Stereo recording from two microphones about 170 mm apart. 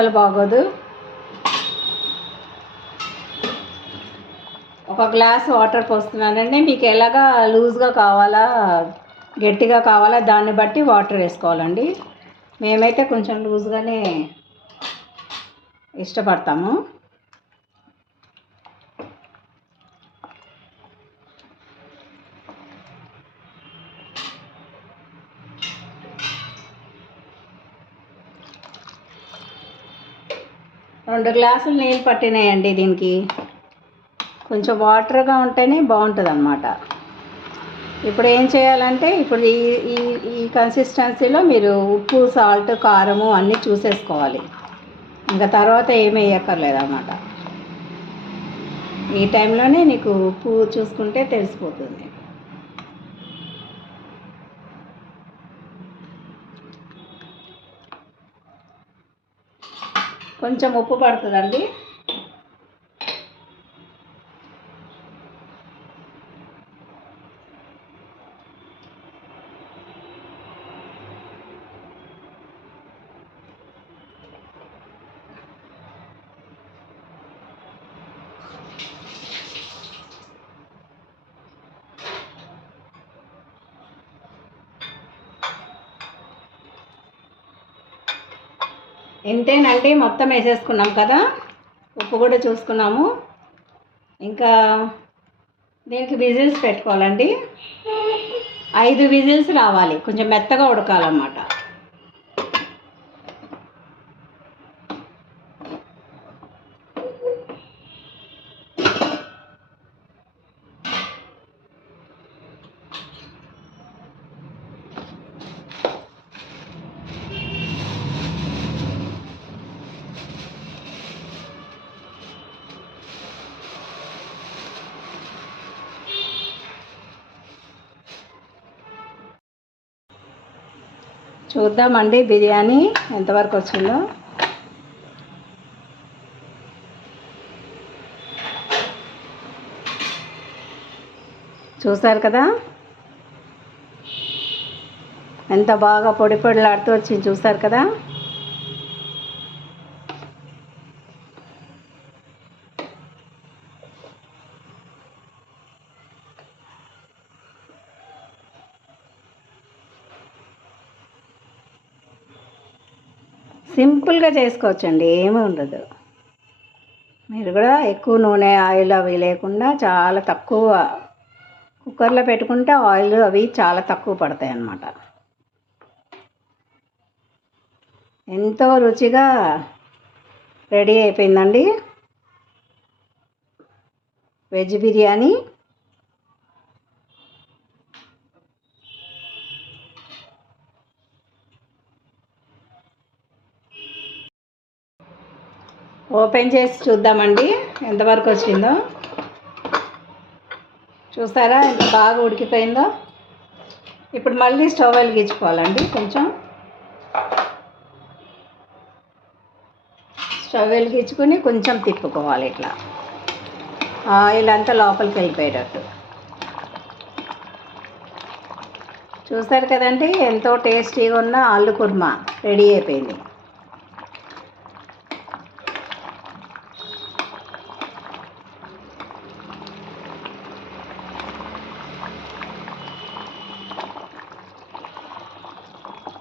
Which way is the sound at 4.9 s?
25° left (ahead or behind).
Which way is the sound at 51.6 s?
50° left (ahead or behind).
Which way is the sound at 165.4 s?
15° left (ahead or behind).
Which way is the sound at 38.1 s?
20° left (ahead or behind).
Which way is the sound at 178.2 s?
20° left (ahead or behind).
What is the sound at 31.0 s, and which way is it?
A woman's voice, 25° left (ahead or behind).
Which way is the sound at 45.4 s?
30° left (ahead or behind).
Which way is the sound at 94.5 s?
35° left (ahead or behind).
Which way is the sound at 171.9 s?
15° left (ahead or behind).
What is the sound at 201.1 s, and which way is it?
Speech, 30° left (ahead or behind).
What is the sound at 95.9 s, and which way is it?
A woman's voice, 40° left (ahead or behind).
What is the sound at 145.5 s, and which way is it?
A woman's voice, 15° left (ahead or behind).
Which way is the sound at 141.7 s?
15° left (ahead or behind).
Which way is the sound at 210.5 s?
40° left (ahead or behind).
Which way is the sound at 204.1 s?
35° left (ahead or behind).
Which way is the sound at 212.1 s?
10° left (ahead or behind).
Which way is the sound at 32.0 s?
45° left (ahead or behind).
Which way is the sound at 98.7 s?
40° left (ahead or behind).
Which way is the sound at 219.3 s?
20° left (ahead or behind).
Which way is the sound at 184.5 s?
20° left (ahead or behind).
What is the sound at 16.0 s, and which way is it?
A woman's voice, 25° left (ahead or behind).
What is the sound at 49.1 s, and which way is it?
A woman's voice, 30° left (ahead or behind).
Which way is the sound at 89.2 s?
45° left (ahead or behind).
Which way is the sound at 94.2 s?
35° left (ahead or behind).